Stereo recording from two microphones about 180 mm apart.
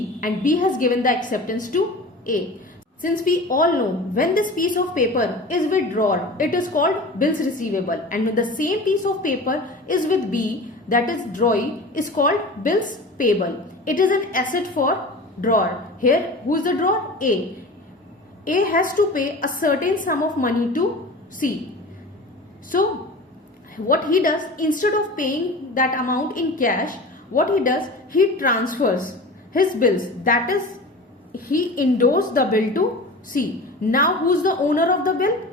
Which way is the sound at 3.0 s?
50° left (ahead or behind).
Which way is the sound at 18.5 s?
50° left (ahead or behind).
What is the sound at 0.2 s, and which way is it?
A woman's voice, 45° left (ahead or behind).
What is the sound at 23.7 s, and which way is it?
A woman's voice, 50° left (ahead or behind).